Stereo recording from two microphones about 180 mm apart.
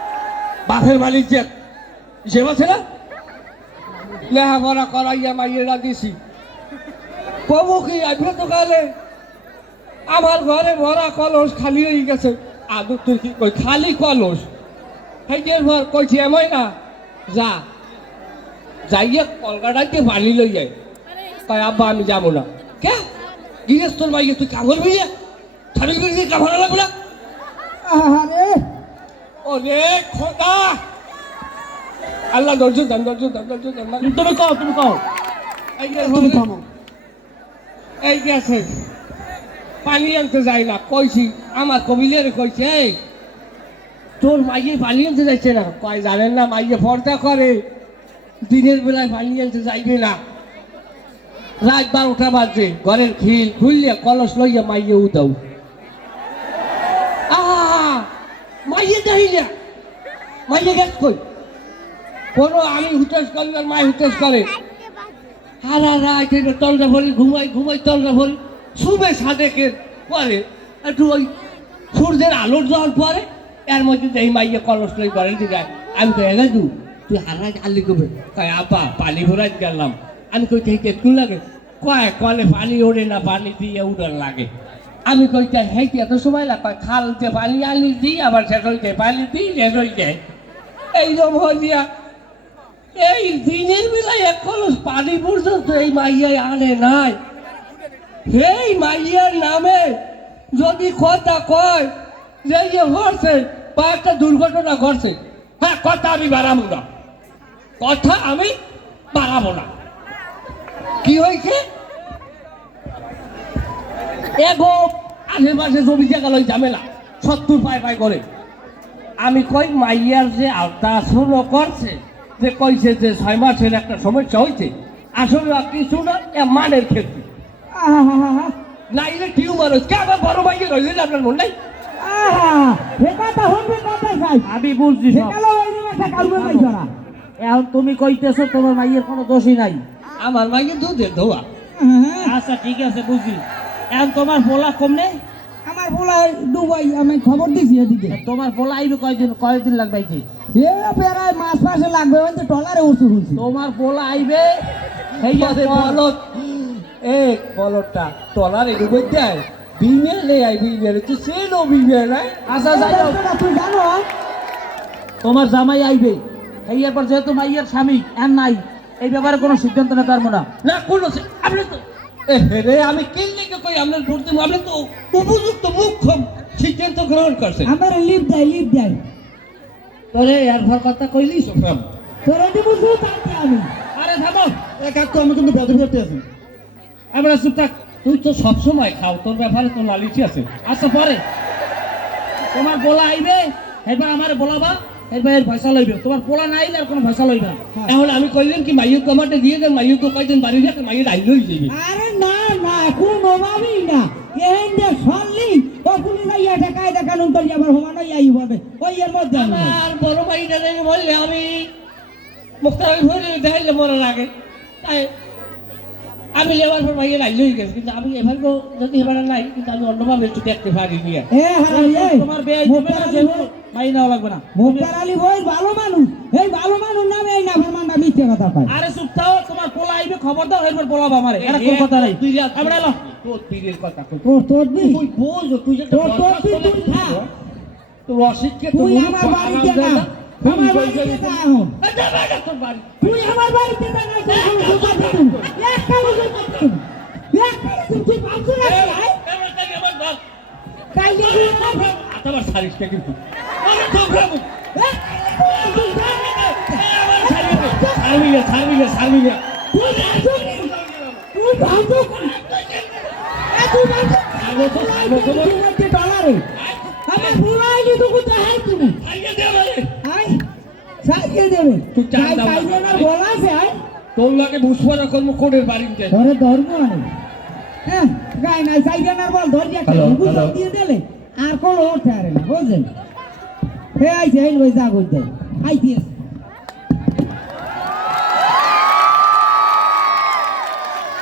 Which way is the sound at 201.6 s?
45° left (ahead or behind).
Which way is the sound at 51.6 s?
25° left (ahead or behind).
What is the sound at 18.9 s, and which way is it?
A man's voice, 30° left (ahead or behind).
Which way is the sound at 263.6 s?
45° left (ahead or behind).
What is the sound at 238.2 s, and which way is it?
A man's voice, 45° left (ahead or behind).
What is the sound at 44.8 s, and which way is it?
A man's voice, 35° left (ahead or behind).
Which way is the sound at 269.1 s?
50° left (ahead or behind).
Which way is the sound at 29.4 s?
30° left (ahead or behind).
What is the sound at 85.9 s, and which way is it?
A man's voice, 25° left (ahead or behind).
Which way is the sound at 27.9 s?
30° left (ahead or behind).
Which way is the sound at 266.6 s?
50° left (ahead or behind).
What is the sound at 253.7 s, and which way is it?
Chatter, 45° left (ahead or behind).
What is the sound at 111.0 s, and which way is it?
A woman's voice, 30° left (ahead or behind).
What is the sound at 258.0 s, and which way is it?
Speech, 45° left (ahead or behind).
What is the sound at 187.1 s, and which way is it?
A man's voice, 50° left (ahead or behind).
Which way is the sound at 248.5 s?
45° left (ahead or behind).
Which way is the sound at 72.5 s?
40° left (ahead or behind).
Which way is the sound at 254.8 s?
45° left (ahead or behind).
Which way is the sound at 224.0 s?
35° left (ahead or behind).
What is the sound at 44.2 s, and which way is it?
A man's voice, 35° left (ahead or behind).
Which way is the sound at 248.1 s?
45° left (ahead or behind).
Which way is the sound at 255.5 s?
45° left (ahead or behind).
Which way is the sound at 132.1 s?
10° left (ahead or behind).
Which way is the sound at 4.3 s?
25° left (ahead or behind).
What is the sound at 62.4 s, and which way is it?
A man's voice, 25° left (ahead or behind).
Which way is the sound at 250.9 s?
45° left (ahead or behind).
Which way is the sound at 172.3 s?
25° left (ahead or behind).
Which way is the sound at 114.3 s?
30° left (ahead or behind).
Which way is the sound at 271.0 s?
50° left (ahead or behind).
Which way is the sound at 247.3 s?
45° left (ahead or behind).